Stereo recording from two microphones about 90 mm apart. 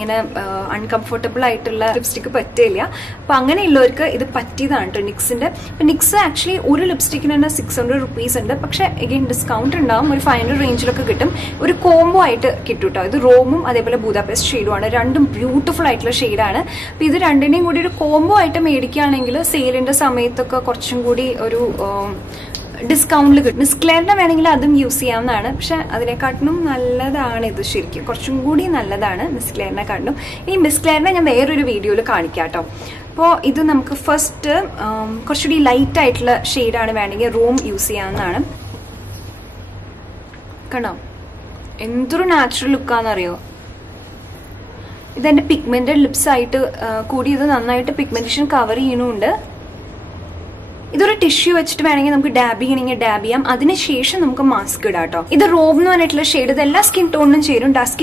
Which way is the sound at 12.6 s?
Centre (ahead or behind).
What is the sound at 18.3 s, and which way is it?
A woman's voice, 5° left (ahead or behind).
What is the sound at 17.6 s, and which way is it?
A woman's voice, 20° left (ahead or behind).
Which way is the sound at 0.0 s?
Centre (ahead or behind).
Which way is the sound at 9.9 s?
10° left (ahead or behind).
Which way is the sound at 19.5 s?
5° right (ahead or behind).